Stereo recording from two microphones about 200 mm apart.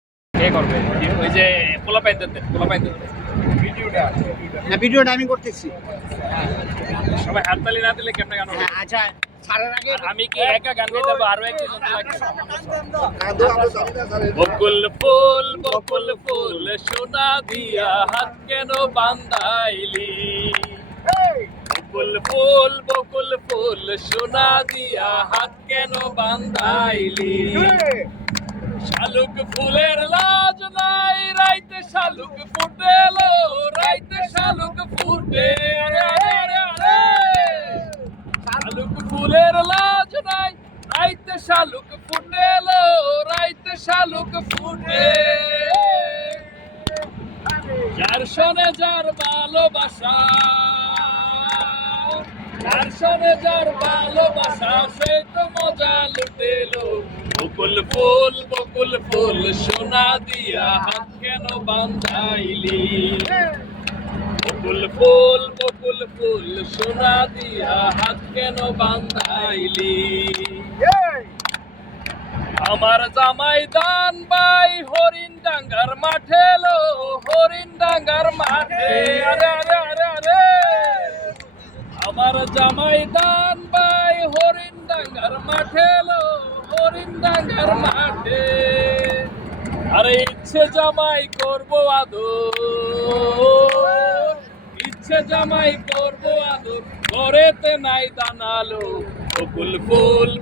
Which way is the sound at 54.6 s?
60° right (ahead or behind).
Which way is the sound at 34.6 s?
65° right (ahead or behind).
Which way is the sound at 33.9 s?
60° right (ahead or behind).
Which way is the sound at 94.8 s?
55° left (ahead or behind).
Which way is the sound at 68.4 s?
25° left (ahead or behind).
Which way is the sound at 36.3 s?
60° right (ahead or behind).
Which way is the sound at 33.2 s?
20° right (ahead or behind).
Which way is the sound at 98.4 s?
Centre (ahead or behind).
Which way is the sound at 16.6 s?
5° right (ahead or behind).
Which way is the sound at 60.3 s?
45° left (ahead or behind).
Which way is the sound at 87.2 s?
60° right (ahead or behind).